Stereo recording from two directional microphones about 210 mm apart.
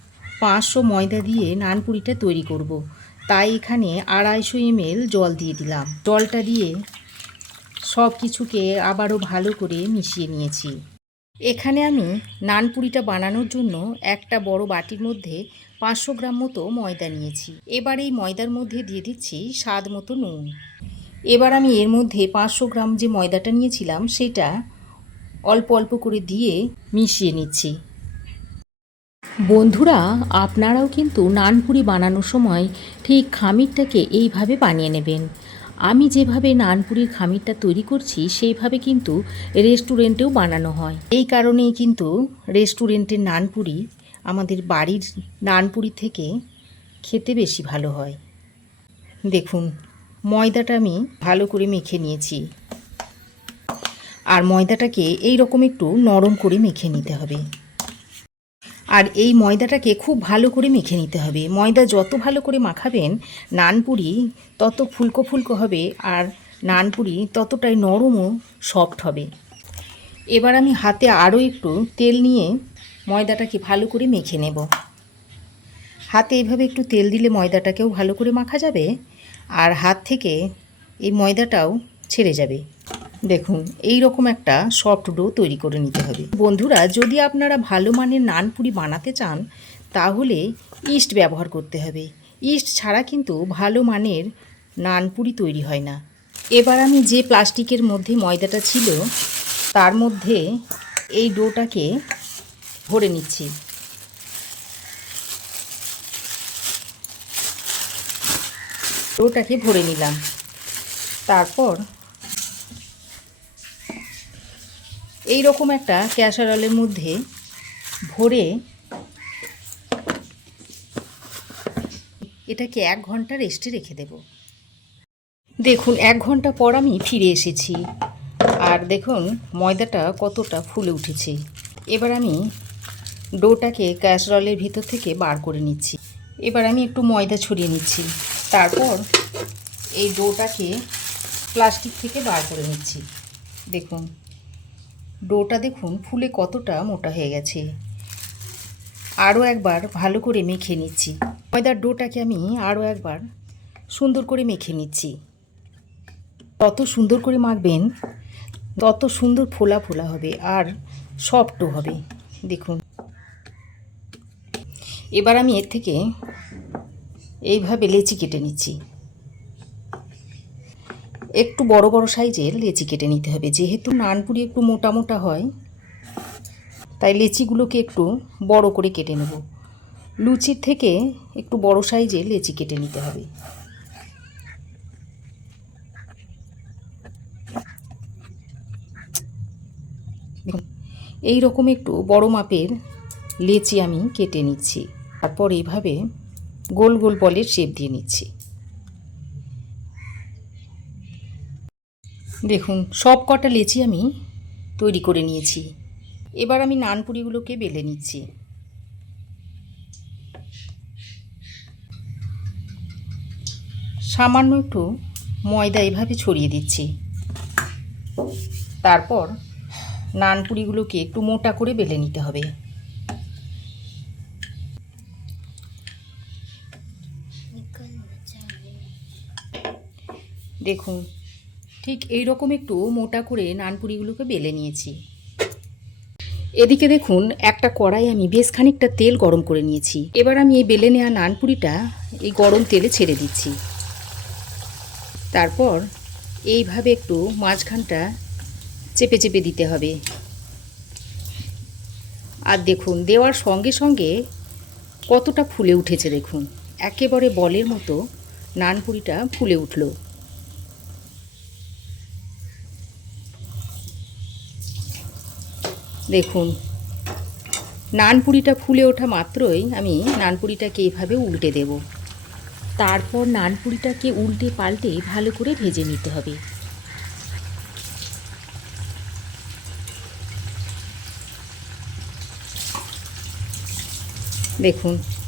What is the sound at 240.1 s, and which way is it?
Speech, 45° left (ahead or behind).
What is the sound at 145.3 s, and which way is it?
Speech, 40° left (ahead or behind).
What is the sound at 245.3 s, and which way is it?
A woman's voice, 45° left (ahead or behind).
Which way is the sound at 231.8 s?
40° left (ahead or behind).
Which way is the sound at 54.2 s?
35° left (ahead or behind).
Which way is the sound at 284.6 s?
40° left (ahead or behind).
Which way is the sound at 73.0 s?
45° left (ahead or behind).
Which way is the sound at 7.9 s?
25° left (ahead or behind).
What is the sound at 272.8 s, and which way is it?
Speech, 25° left (ahead or behind).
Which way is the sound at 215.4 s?
35° left (ahead or behind).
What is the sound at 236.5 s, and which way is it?
A woman's voice, 40° left (ahead or behind).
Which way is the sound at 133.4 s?
35° left (ahead or behind).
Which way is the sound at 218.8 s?
25° left (ahead or behind).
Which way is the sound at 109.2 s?
30° left (ahead or behind).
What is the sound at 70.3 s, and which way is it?
A woman's voice, 40° left (ahead or behind).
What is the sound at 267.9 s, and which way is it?
Speech, 40° left (ahead or behind).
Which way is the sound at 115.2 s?
35° left (ahead or behind).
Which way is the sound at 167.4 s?
35° left (ahead or behind).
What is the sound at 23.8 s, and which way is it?
Speech, 35° left (ahead or behind).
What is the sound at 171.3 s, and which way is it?
A woman's voice, 40° left (ahead or behind).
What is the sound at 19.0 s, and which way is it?
Speech, centre (ahead or behind).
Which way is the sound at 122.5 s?
40° left (ahead or behind).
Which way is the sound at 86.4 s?
35° left (ahead or behind).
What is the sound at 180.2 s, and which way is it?
A woman's voice, 35° left (ahead or behind).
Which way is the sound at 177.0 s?
35° left (ahead or behind).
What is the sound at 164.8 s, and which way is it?
Speech, 40° left (ahead or behind).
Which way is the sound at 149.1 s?
40° left (ahead or behind).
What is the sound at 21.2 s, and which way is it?
Speech, 35° left (ahead or behind).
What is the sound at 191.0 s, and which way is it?
A woman's voice, 35° left (ahead or behind).